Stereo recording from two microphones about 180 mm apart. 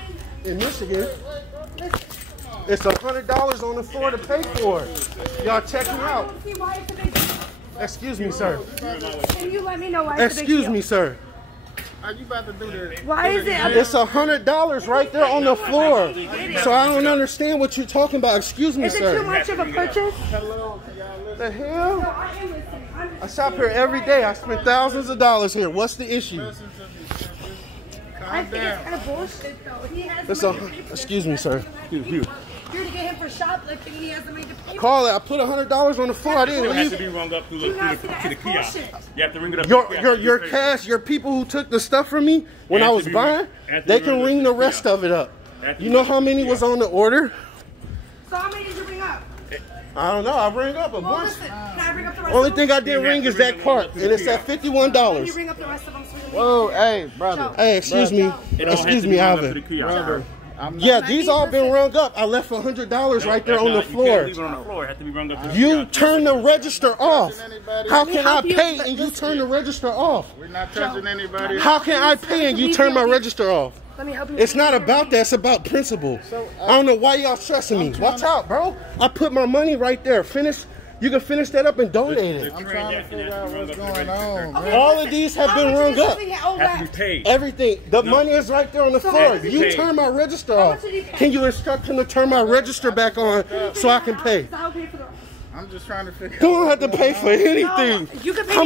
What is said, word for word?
in Michigan, it's a hundred dollars on the floor to pay for it. Y'all check me out. Excuse me, sir. Can you let me know why it's a big deal? Excuse me, sir. Are you about to do this? Why is it? It's a hundred dollars right there on the floor. So I don't understand what you're talking about. Excuse me, sir. Is it too much of a purchase? Hello, the hell? No, I am listening. I shop here every day. I spend thousands of dollars here. What's the issue? I think it's kind of bullshit, though. He has it's a, excuse me, sir. Excuse you. You're to get him for shoplifting, and he has the money to pay. Call it. I put a hundred dollars on the floor. I didn't leave. It has to be rung up through the, through the, to the kiosk. You have to ring it up. Your your your cash, your people who took the stuff from me when I was buying, they can ring the rest of it up. You know how many was on the order? So how many did you ring up? I don't know. I ring up a bunch. Listen, can I ring up the rest Only of thing I didn't ring is that cart, and it's at fifty-one dollars. Can you ring up the rest of them? Whoa, hey, brother. Hey, excuse me. Excuse me, Alvin. Yeah, these all been rung up. I left a hundred dollars right there on the floor. You turn the register off. How can I pay and you turn the register off? We're not touching anybody. How can I pay and you turn my register off? Let me help you. It's not about that. It's about principle. I don't know why y'all stressing me. Watch out, bro. I put my money right there. Finish. You can finish that up and donate it. I'm trying to figure out what's going on. Okay. All of these have been rung up. Have to be paid. Everything. The no. money is right there on the floor. You paid. Turn my register off. Can you instruct him to turn my register back on so I can pay? I'm just trying to figure out. You don't have to pay for anything. You can pay.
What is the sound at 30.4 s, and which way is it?
Speech, 30° left (ahead or behind).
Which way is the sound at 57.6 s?
55° left (ahead or behind).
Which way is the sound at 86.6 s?
60° left (ahead or behind).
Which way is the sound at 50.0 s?
20° left (ahead or behind).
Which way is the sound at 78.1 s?
30° left (ahead or behind).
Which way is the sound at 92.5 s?
20° left (ahead or behind).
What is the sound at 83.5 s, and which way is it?
Speech, 40° left (ahead or behind).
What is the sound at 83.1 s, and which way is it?
Speech, 30° left (ahead or behind).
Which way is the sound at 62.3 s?
30° right (ahead or behind).